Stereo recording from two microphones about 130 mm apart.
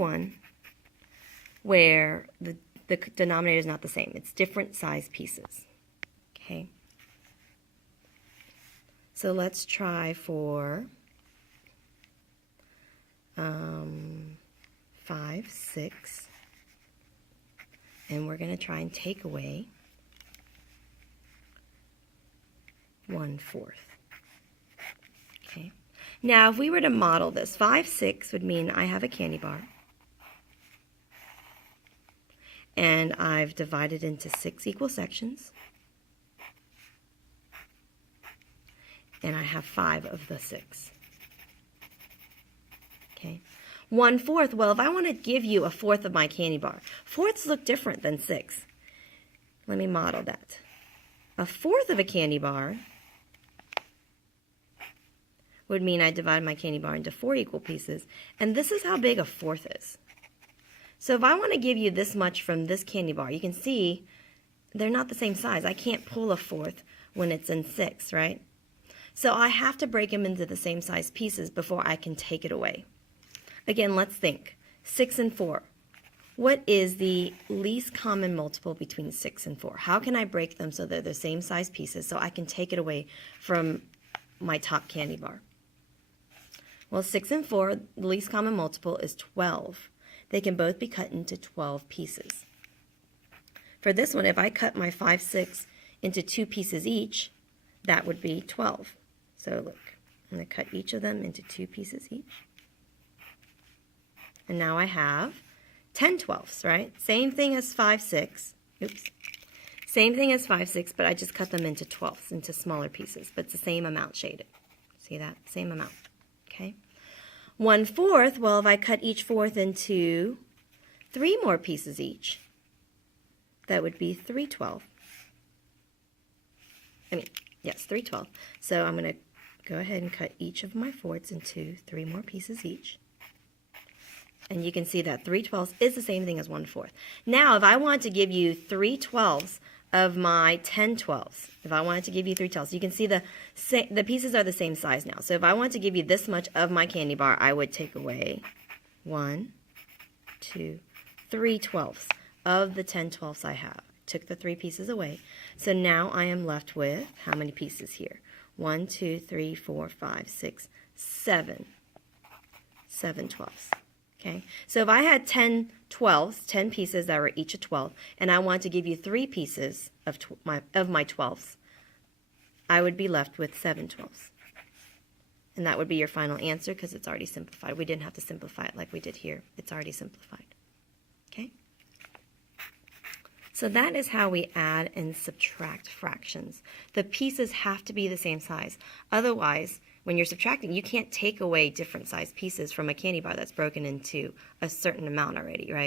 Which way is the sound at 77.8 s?
40° right (ahead or behind).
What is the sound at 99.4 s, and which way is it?
Speech, 40° right (ahead or behind).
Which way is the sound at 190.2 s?
Centre (ahead or behind).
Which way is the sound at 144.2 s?
35° right (ahead or behind).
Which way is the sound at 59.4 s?
25° right (ahead or behind).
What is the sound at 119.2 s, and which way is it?
Speech, 30° right (ahead or behind).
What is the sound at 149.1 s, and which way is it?
Speech, 45° right (ahead or behind).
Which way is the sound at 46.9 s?
45° right (ahead or behind).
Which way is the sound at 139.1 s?
15° right (ahead or behind).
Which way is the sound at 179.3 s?
35° right (ahead or behind).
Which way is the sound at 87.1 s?
40° right (ahead or behind).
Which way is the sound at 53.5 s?
35° left (ahead or behind).